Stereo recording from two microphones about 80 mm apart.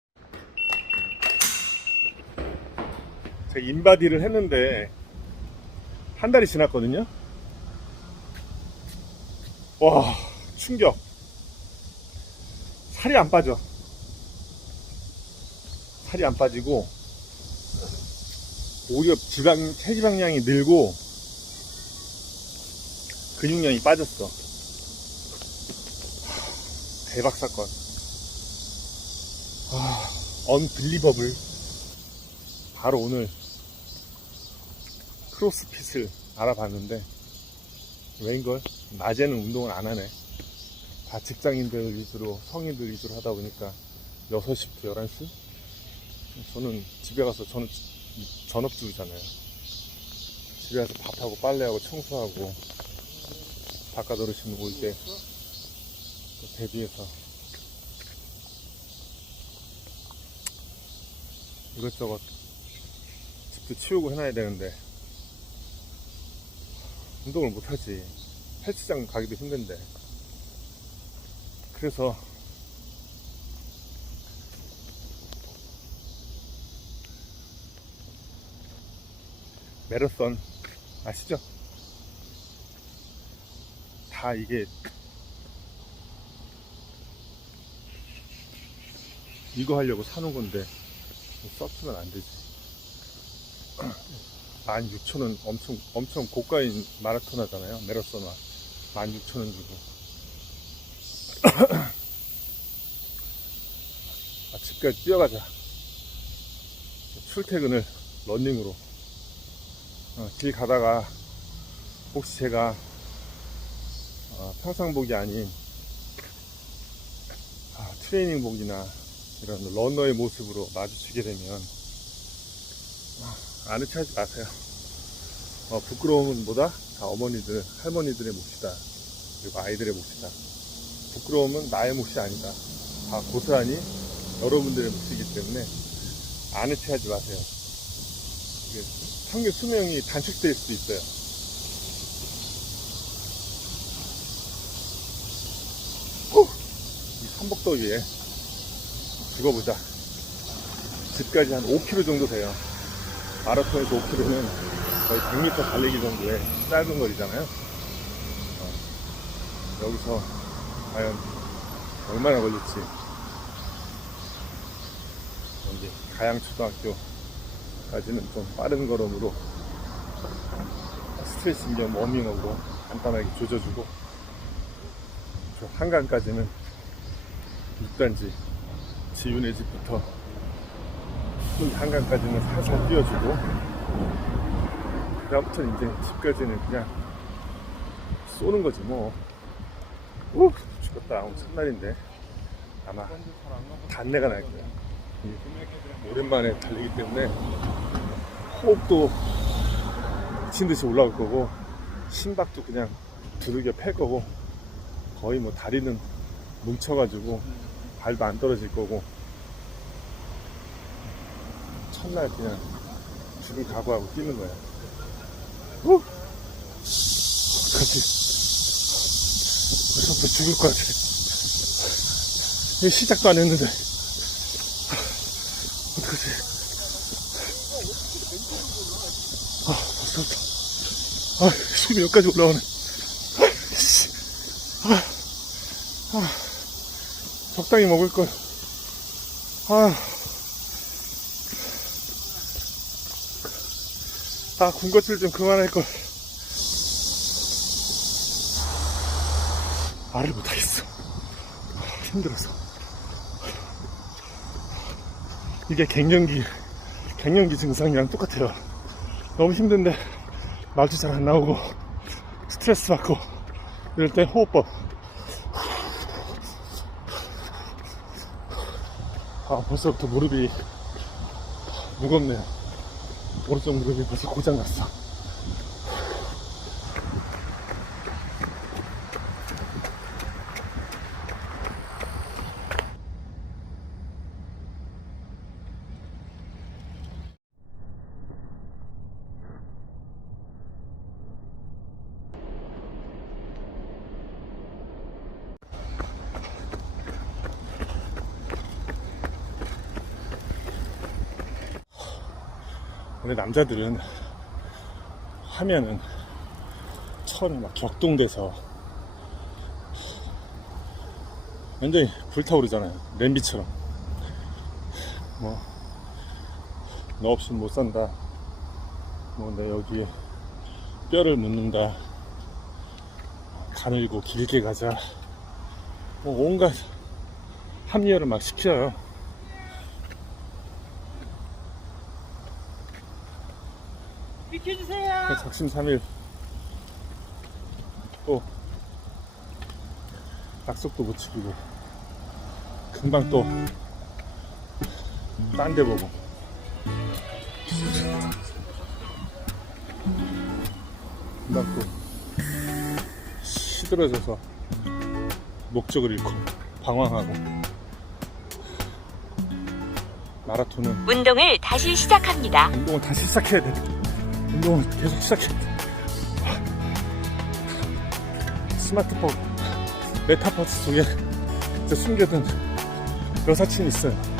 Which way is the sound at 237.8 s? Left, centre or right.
Left.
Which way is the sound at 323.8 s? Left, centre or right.
Left.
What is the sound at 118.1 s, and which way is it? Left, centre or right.
Speech, left.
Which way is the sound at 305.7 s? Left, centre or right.
Left.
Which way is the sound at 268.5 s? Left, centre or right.
Left.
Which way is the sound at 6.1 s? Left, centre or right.
Left.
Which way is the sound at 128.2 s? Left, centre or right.
Left.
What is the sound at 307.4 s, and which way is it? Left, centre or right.
Speech, left.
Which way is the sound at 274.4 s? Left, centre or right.
Left.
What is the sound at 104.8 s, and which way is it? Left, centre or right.
Speech, left.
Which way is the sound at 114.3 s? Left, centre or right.
Left.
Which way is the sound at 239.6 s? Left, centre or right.
Left.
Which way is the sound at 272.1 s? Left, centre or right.
Left.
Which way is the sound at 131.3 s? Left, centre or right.
Left.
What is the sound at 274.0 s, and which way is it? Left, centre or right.
Speech, left.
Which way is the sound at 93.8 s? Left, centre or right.
Left.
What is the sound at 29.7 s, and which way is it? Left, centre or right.
Speech, left.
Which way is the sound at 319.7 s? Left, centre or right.
Left.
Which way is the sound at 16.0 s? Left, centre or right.
Left.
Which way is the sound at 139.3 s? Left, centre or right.
Left.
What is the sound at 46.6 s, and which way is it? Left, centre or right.
Speech, left.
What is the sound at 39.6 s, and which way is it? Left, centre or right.
Speech, left.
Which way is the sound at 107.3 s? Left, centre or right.
Left.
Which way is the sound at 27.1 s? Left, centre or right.
Left.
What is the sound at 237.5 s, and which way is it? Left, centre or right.
Snake, left.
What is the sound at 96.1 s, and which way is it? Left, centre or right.
Speech, left.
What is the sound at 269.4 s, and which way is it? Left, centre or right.
Speech, left.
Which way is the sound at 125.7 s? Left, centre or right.
Left.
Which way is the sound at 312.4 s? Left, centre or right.
Left.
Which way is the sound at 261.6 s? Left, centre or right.
Left.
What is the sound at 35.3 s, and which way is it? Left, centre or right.
Speech, left.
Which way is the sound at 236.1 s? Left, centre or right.
Left.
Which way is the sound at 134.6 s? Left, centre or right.
Left.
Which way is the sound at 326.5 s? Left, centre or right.
Left.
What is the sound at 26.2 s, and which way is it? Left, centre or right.
Snake, left.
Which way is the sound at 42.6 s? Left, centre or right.
Left.